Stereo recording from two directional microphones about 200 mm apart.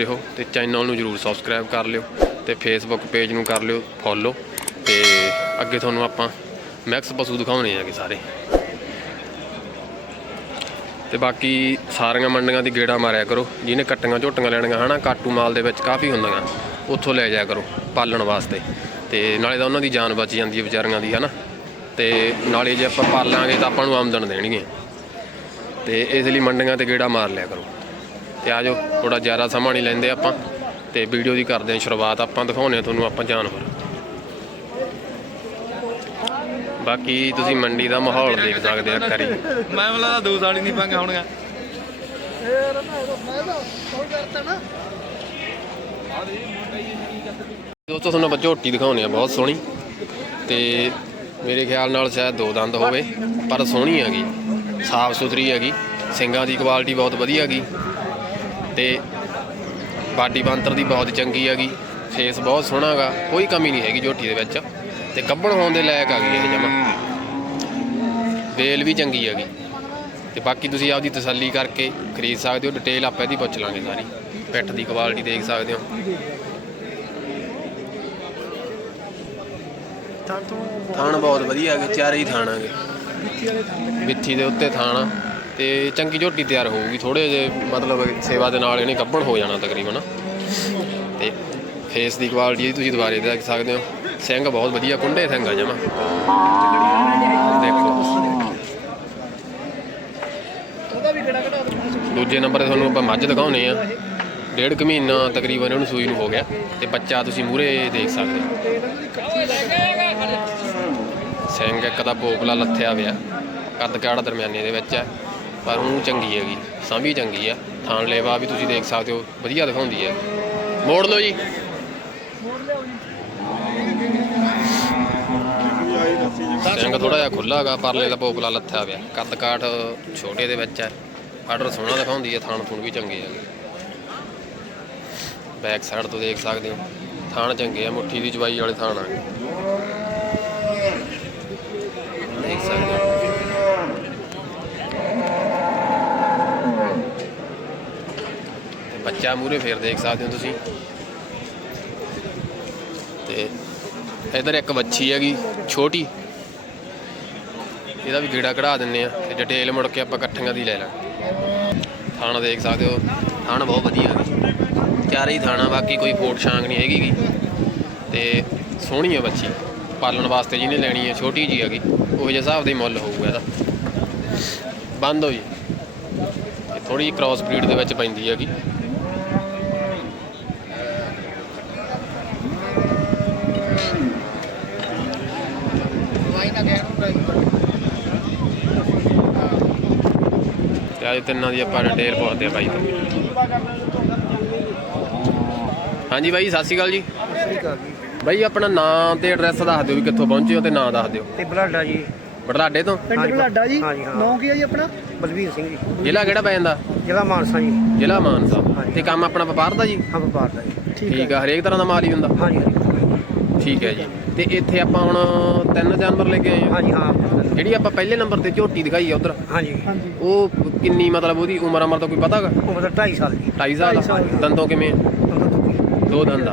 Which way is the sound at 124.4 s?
45° right (ahead or behind).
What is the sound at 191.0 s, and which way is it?
Speech, centre (ahead or behind).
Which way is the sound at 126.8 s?
Centre (ahead or behind).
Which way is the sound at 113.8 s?
Centre (ahead or behind).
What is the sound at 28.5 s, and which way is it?
A man's voice, 10° right (ahead or behind).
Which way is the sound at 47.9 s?
Centre (ahead or behind).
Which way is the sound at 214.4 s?
5° right (ahead or behind).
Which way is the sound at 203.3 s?
60° right (ahead or behind).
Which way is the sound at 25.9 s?
10° right (ahead or behind).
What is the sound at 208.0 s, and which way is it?
Speech, centre (ahead or behind).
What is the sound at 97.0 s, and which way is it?
Cattle, 15° right (ahead or behind).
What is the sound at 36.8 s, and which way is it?
A man's voice, 5° right (ahead or behind).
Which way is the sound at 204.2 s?
60° right (ahead or behind).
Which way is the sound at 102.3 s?
5° right (ahead or behind).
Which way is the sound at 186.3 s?
45° right (ahead or behind).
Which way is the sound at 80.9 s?
5° left (ahead or behind).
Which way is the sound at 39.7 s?
25° right (ahead or behind).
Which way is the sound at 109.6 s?
40° right (ahead or behind).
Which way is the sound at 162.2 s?
Centre (ahead or behind).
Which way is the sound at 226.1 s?
5° right (ahead or behind).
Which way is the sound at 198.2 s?
5° right (ahead or behind).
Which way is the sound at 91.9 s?
Centre (ahead or behind).